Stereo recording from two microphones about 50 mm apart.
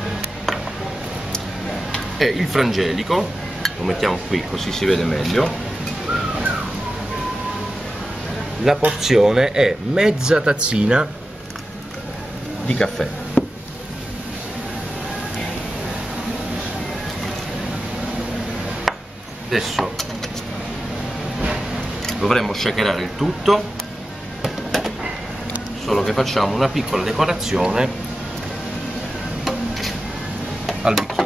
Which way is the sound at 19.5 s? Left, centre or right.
Centre.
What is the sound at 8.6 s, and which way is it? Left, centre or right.
Speech, centre.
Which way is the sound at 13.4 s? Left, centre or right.
Left.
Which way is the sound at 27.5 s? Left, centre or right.
Centre.